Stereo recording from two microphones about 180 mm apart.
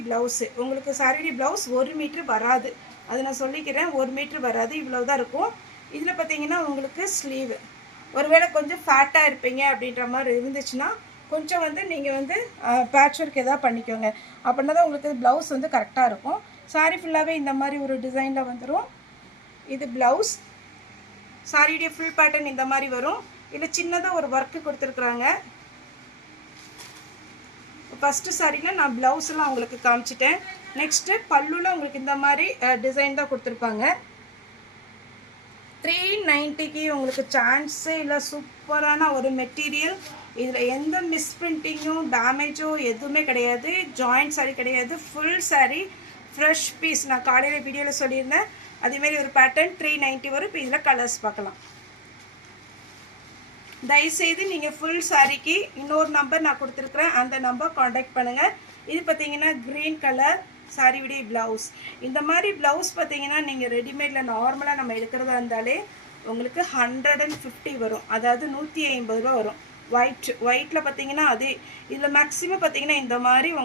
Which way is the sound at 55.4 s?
40° left (ahead or behind).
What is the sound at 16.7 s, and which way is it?
A woman's voice, 35° left (ahead or behind).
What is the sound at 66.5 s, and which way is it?
A woman's voice, 45° left (ahead or behind).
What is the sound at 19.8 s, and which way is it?
A woman's voice, 50° left (ahead or behind).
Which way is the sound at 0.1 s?
40° left (ahead or behind).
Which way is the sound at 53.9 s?
45° left (ahead or behind).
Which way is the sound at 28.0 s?
35° left (ahead or behind).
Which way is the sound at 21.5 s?
35° left (ahead or behind).